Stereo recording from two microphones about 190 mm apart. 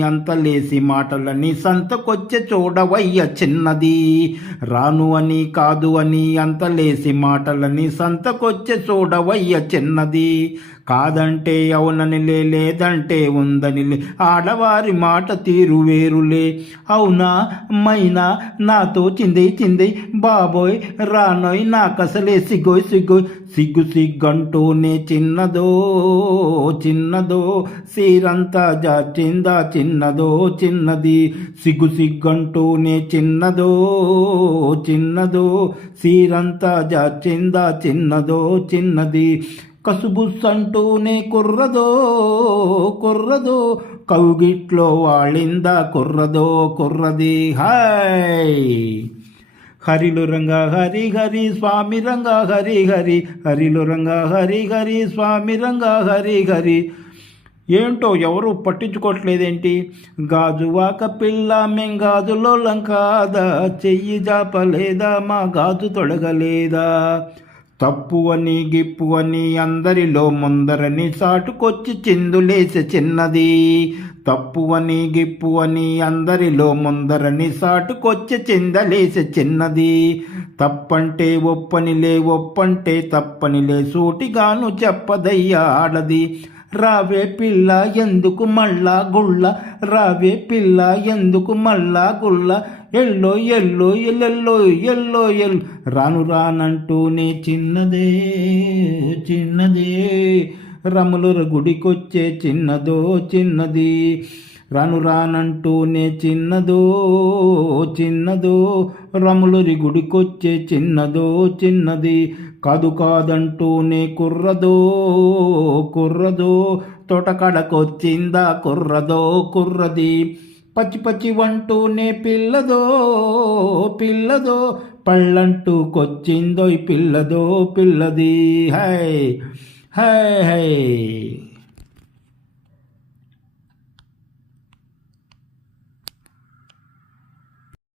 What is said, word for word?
అంతలేసి మాటలని సంతకొచ్చే చూడవయ్య చిన్నది, రాను అని కాదు అని అంతలేసి మాటలని సంతకొచ్చే చూడవయ్య చిన్నది, కాదంటే అవుననిలే లేదంటే ఉందనిలే ఆడవారి మాట తీరు వేరులే, అవునా మైనా నాతో చిందే చిందే బాబోయ్ రానోయ్ నాకసలే సిగ్గోయ్ సిగ్గోయ్, సిగ్గు సిగ్గంటూనే చిన్నదో చిన్నదో సీరంతా జాచిందా చిన్నదో చిన్నది, సిగ్గు సిగ్గంటూనే చిన్నదో చిన్నదో సీరంతా జాచిందా చిన్నదో చిన్నది, కసుబుస్ అంటూనే కుర్రదో కుర్రదో కౌగిట్లో వాళిందా కుర్రదో కుర్రది. హాయ్ హరిలు రంగా హరి హరి స్వామి రంగా హరి హరి, హరిలు రంగా హరి హరి స్వామి రంగా హరి హరి. ఏంటో ఎవరు పట్టించుకోవట్లేదేంటి? గాజువాక పిల్ల మేం గాజులో లంకాదా, చెయ్యి జాపలేదా మా గాజు తొడగలేదా, తప్పు అని గిప్పు అని అందరిలో ముందరని సాటుకొచ్చి చిందులేసే చిన్నది, తప్పు అని గిప్పు అని అందరిలో ముందరని సాటుకొచ్చి చిందలేసే చిన్నది, తప్పంటే ఒప్పనిలే ఒప్పంటే తప్పనిలే సూటిగాను చెప్పదయ్యా ఆడది, రావే పిల్ల ఎందుకు మళ్ళా గుళ్ళ, రావే పిల్ల ఎందుకు మళ్ళా గుళ్ళ, ఎల్లో ఎల్లో ఎల్లెల్లో ఎల్లో ఎల్ రాను రానంటూనే చిన్నదే చిన్నదే రమలుర గుడికొచ్చే చిన్నదో చిన్నది, రాను రానంటూనే చిన్నదో చిన్నదో రములురి గుడికొచ్చే చిన్నదో చిన్నది, కాదు కాదంటూనే కుర్రదో కుర్రదో తోటకడకొచ్చిందా కుర్రదో కుర్రది, పచ్చి పచ్చి వంటూనే పిల్లదో పిల్లదో పళ్ళంటూ కొచ్చిందో పిల్లదో పిల్లది. High high high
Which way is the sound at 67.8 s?
20° left (ahead or behind).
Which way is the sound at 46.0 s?
25° left (ahead or behind).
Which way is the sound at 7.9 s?
15° left (ahead or behind).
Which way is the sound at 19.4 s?
20° left (ahead or behind).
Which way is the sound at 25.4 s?
40° left (ahead or behind).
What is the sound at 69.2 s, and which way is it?
Mantra, 40° left (ahead or behind).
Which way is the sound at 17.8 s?
20° left (ahead or behind).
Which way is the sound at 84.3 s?
40° left (ahead or behind).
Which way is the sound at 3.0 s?
Centre (ahead or behind).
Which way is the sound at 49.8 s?
Centre (ahead or behind).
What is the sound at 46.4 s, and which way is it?
Mantra, 45° left (ahead or behind).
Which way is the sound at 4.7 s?
15° left (ahead or behind).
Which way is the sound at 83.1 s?
25° left (ahead or behind).